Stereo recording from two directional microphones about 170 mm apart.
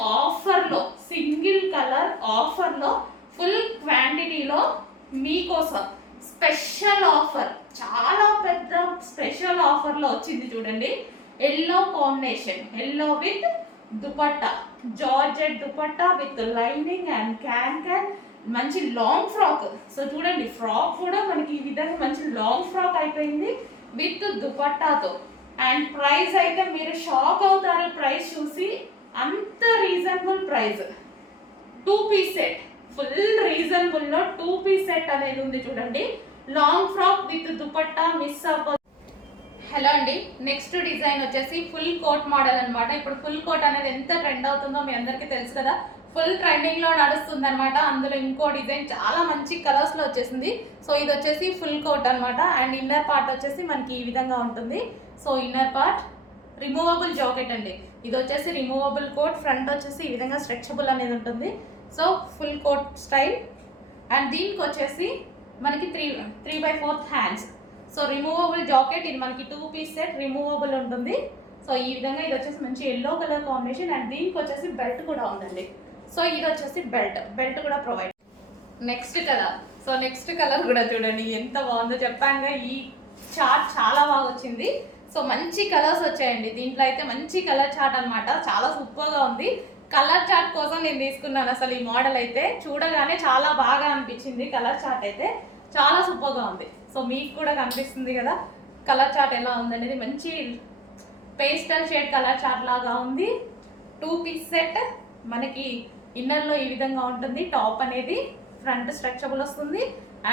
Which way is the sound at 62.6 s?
15° left (ahead or behind).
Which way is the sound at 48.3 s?
10° left (ahead or behind).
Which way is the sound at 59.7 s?
15° left (ahead or behind).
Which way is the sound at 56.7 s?
15° left (ahead or behind).